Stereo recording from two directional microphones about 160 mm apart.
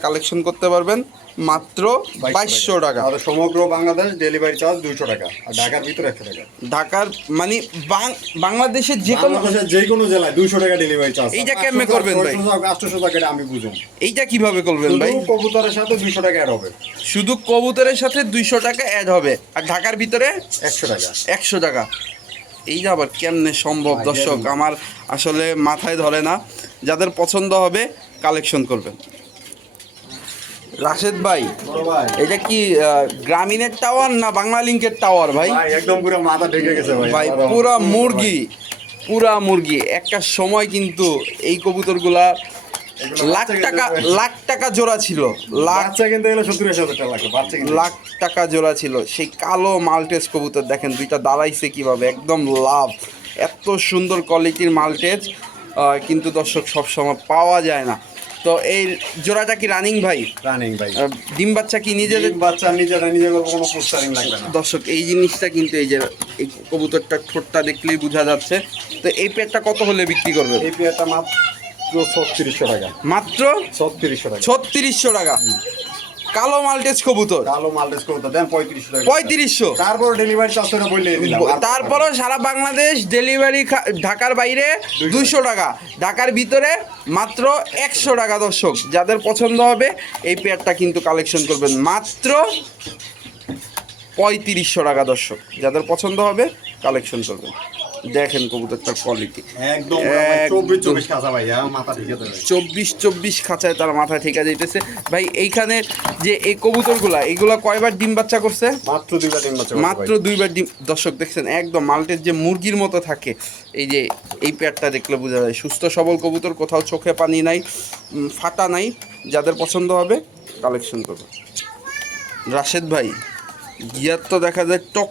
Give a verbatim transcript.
Collection করতে পারবেন মাত্র বাইশশো টাকা। আর সমগ্র বাংলাদেশ ডেলিভারি চার্জ দুইশো টাকা, আর ঢাকার ভিতরে একশো টাকা। ঢাকার মানে বাংলাদেশের যে কোনো যে কোনো জেলায় দুইশো টাকা ডেলিভারি চার্জ। এইটা কেমনে করবেন ভাই? আটশো টাকা আমি বুঝুন। এইটা কিভাবে করবেন ভাই? কবুতরের সাথে দুইশো টাকা অ্যাড হবে। শুধু কবুতরের সাথে দুইশো টাকা অ্যাড হবে, আর ঢাকার ভিতরে একশো টাকা। একশো টাকা এইটা আবার কেমনে সম্ভব দর্শক? আমার আসলে মাথায় ধরে না। যাদের পছন্দ হবে কালেকশন করবেন। রাশেদ ভাই, এটা কি গ্রামীণের টাওয়ার না বাংলা লিংকের টাওয়ার ভাই? একদম পুরো মাথা ঢেকে গেছে ভাই। ভাই পুরা মুরগি, পুরা মুরগি। একটা সময় কিন্তু এই কবুতরগুলা লাখ টাকা লাখ টাকা জোড়া ছিল। বাচ্চা কিন্তু এগুলো সত্তর হাজার টাকা লাগে। বাচ্চা কিন্তু লাখ টাকা জোড়া ছিল। সেই কালো মাল্টেজ কবুতর দেখেন দুইটা দাঁড়াইছে কিভাবে, একদম লাভ। এত সুন্দর কোয়ালিটির মাল্টেজ কিন্তু দর্শক সবসময় পাওয়া যায় না। তো এই জোড়াটা কি রানিং ভাই? রানিং ভাই। ডিম বাচ্চা কি নিজেদের? বাচ্চা নিজেরা নিজে করব, কোনো পোস্টারিং লাগবে না দর্শক। এই জিনিসটা কিন্তু এই যে এই কবুতরটা ঠোঁটটা দেখলেই বোঝা যাচ্ছে। তো এই পেয়ারটা কত হলে বিক্রি করবে? এই পেয়ারটা মাত্র ছত্রিশশো টাকা। মাত্র ছত্রিশশো টাকা। ছত্রিশশো টাকা কালো মাল্টেজ কবুতর। কালো মাল্টেজ কবুতর দেন পঁয়ত্রিশশো টাকা। পঁয়ত্রিশশো। তারপর ডেলিভারি চার্জ ওটা বললেই দিলাম। তারপরও সারা বাংলাদেশ ডেলিভারি, ঢাকার বাইরে দুইশো টাকা, ঢাকার ভিতরে মাত্র একশো টাকা। দর্শক যাদের পছন্দ হবে এই পেয়ারটা কিন্তু কালেকশন করবেন মাত্র পঁয়ত্রিশশো টাকা। দর্শক যাদের পছন্দ হবে কালেকশন করবেন। দেখেন কবুতরটার কোয়ালিটি একদম চব্বিশ চব্বিশ খাঁচায় তার মাথায় ঠিক যাইতেছে ভাই। এইখানে যে এই কবুতরগুলা এগুলা কয়বার ডিম বাচ্চা করছে? মাত্র দুইবার ডিম বাচ্চা। মাত্র দুইবার ডিম। দর্শক দেখছেন একদম মাল্টের যে মুরগির মতো থাকে। এই যে এই পেয়ারটা দেখলে বোঝা যায় সুস্থ সবল কবুতর, কোথাও চোখে পানি নাই, ফাটা নাই। যাদের পছন্দ হবে কালেকশন করবে। রাশেদ ভাই গিয়ার তো দেখা যায় টক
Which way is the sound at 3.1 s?
35° right (ahead or behind).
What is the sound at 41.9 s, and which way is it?
Speech, 5° left (ahead or behind).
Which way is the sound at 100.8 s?
30° right (ahead or behind).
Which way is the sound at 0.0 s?
5° left (ahead or behind).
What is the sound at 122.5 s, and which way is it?
Speech, centre (ahead or behind).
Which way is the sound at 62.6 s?
30° right (ahead or behind).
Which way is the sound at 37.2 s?
10° left (ahead or behind).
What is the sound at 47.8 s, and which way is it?
Speech, 5° left (ahead or behind).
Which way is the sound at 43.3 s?
5° left (ahead or behind).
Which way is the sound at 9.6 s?
65° right (ahead or behind).